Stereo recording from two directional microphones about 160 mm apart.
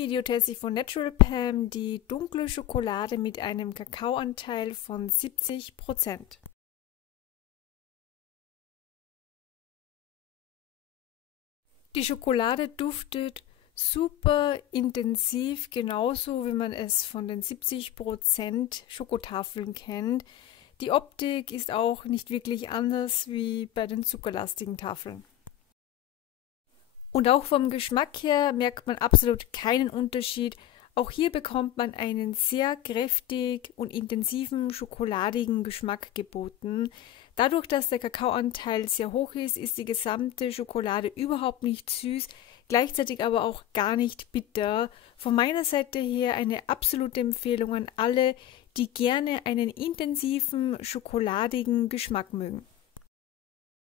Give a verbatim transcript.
Video teste ich von Natural Palm die dunkle Schokolade mit einem Kakaoanteil von siebzig Prozent. Die Schokolade duftet super intensiv, genauso wie man es von den siebzig Prozent Schokotafeln kennt. Die Optik ist auch nicht wirklich anders wie bei den zuckerlastigen Tafeln. Und auch vom Geschmack her merkt man absolut keinen Unterschied. Auch hier bekommt man einen sehr kräftig und intensiven schokoladigen Geschmack geboten. Dadurch, dass der Kakaoanteil sehr hoch ist, ist die gesamte Schokolade überhaupt nicht süß, gleichzeitig aber auch gar nicht bitter. Von meiner Seite her eine absolute Empfehlung an alle, die gerne einen intensiven, schokoladigen Geschmack mögen.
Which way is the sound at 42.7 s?
25° left (ahead or behind).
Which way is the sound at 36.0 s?
30° left (ahead or behind).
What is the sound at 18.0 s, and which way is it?
A woman's voice, 30° left (ahead or behind).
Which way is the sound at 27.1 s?
35° left (ahead or behind).